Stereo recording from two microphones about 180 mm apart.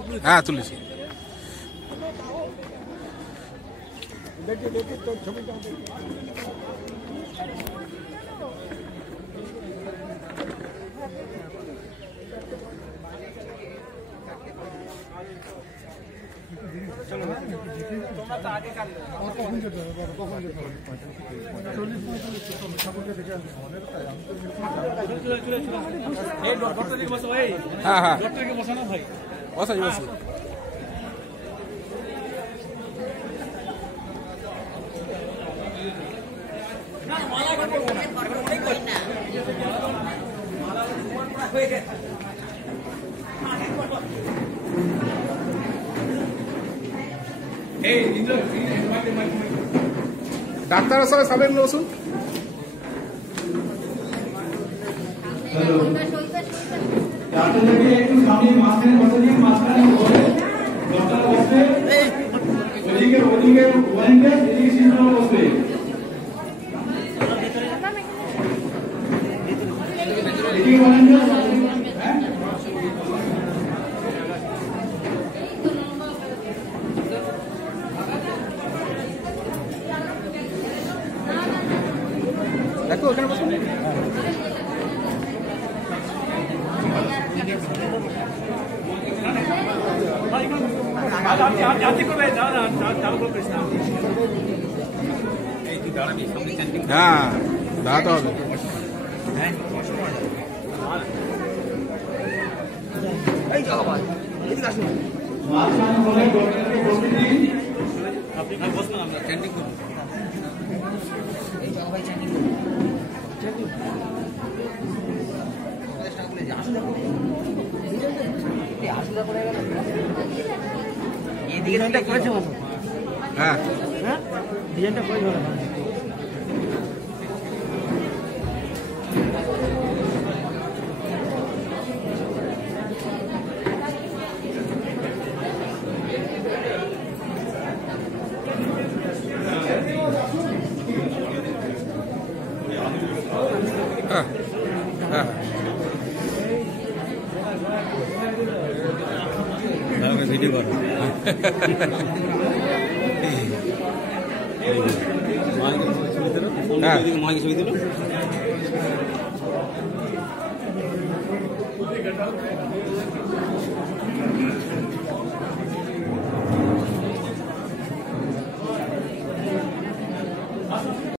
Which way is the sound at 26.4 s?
20° right (ahead or behind).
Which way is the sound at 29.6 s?
10° right (ahead or behind).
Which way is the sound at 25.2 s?
55° right (ahead or behind).